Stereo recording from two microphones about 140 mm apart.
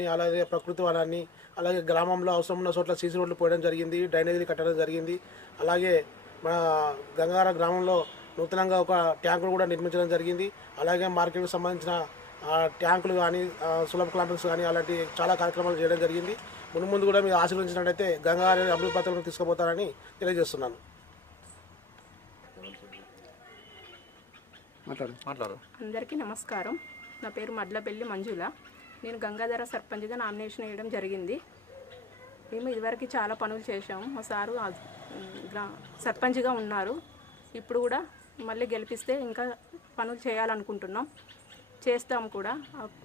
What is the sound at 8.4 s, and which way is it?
Speech, 30° left (ahead or behind).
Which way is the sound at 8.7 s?
10° left (ahead or behind).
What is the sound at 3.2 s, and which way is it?
Speech, 25° left (ahead or behind).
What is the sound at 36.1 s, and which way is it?
Speech, 10° left (ahead or behind).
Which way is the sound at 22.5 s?
15° left (ahead or behind).